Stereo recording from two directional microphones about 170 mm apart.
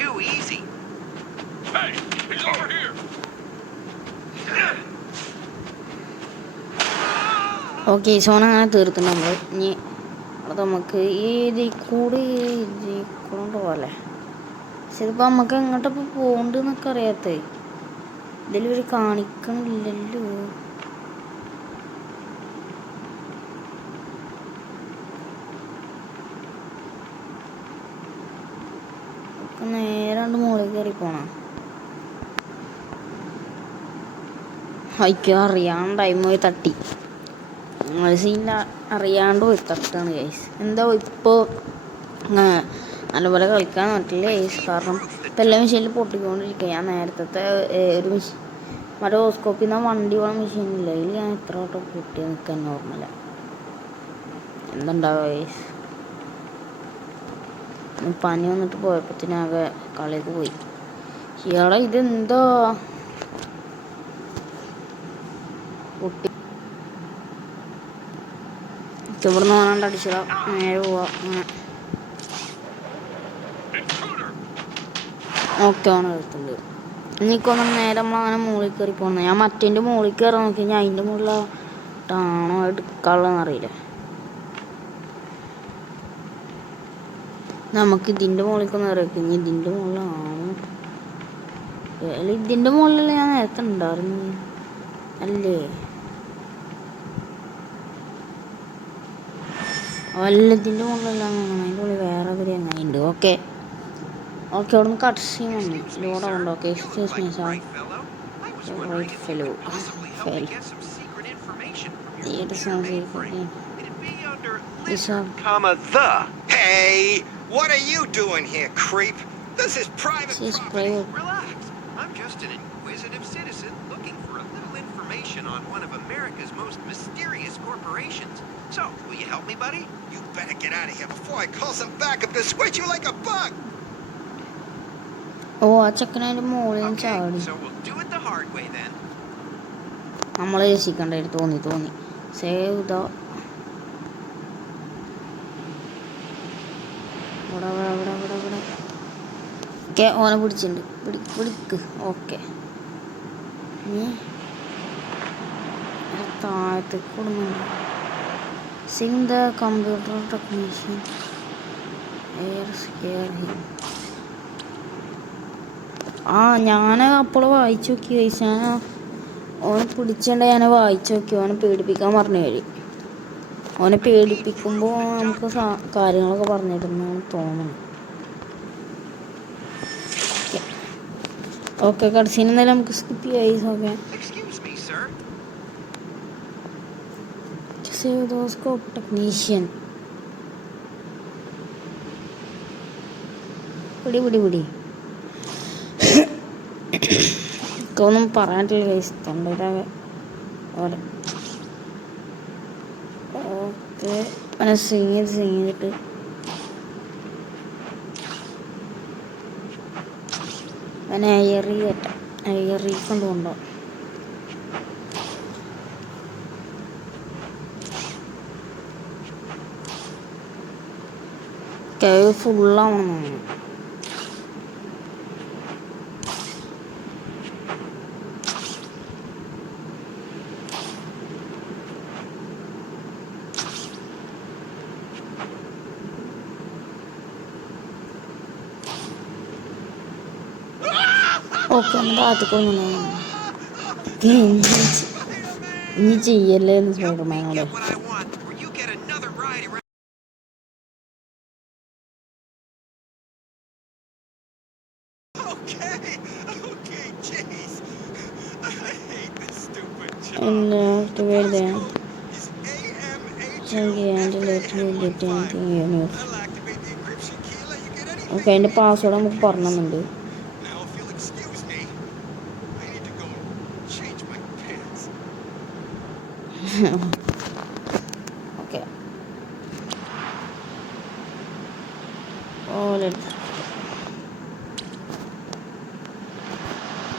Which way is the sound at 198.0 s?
30° right (ahead or behind).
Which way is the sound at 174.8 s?
10° right (ahead or behind).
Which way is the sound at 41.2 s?
30° right (ahead or behind).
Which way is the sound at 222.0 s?
30° right (ahead or behind).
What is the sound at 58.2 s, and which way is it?
Speech, centre (ahead or behind).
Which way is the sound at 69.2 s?
25° right (ahead or behind).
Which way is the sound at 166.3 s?
50° right (ahead or behind).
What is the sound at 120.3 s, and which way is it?
A woman's voice, 30° right (ahead or behind).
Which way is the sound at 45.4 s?
25° right (ahead or behind).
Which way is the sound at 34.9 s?
30° right (ahead or behind).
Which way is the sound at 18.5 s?
10° right (ahead or behind).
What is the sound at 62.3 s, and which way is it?
Speech, 20° left (ahead or behind).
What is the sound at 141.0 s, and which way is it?
Speech, 5° right (ahead or behind).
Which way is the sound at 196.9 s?
10° right (ahead or behind).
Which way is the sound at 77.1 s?
10° right (ahead or behind).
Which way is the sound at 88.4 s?
5° right (ahead or behind).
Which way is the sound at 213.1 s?
15° right (ahead or behind).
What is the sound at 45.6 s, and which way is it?
A woman's voice, 35° right (ahead or behind).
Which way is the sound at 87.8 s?
20° right (ahead or behind).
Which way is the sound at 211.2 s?
30° right (ahead or behind).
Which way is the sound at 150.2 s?
25° right (ahead or behind).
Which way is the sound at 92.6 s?
25° right (ahead or behind).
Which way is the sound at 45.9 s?
10° right (ahead or behind).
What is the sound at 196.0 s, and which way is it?
Cough, 20° right (ahead or behind).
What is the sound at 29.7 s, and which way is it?
Speech, 10° right (ahead or behind).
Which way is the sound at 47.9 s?
20° right (ahead or behind).